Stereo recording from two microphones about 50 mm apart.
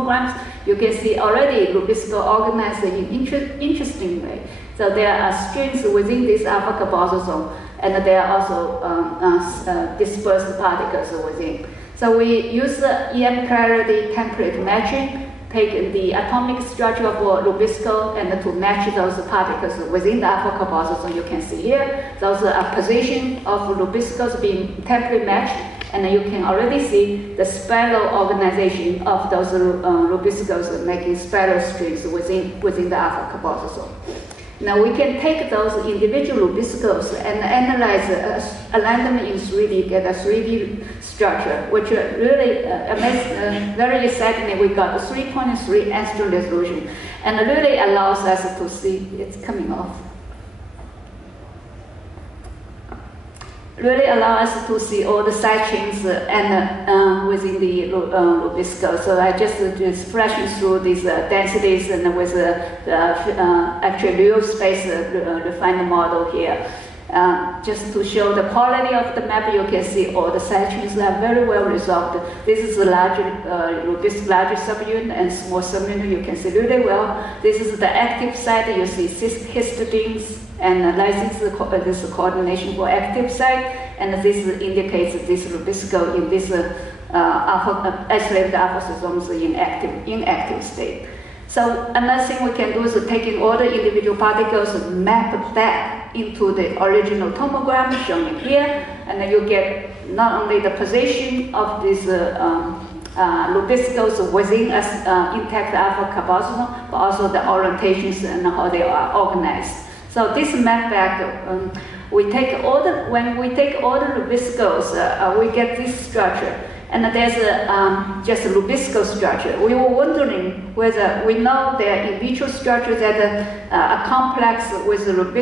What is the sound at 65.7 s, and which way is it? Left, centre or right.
A woman's voice, centre.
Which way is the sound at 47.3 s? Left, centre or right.
Centre.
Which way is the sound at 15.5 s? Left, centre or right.
Right.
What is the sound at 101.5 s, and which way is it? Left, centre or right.
A woman's voice, right.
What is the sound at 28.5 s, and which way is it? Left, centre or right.
Speech, right.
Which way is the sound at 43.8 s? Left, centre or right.
Right.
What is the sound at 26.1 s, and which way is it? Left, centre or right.
A woman's voice, centre.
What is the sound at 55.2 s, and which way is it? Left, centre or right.
A woman's voice, right.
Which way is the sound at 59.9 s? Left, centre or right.
Right.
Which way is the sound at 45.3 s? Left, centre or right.
Right.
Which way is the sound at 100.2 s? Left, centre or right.
Centre.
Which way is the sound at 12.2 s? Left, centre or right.
Right.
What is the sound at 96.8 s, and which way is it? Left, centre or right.
A man's voice, right.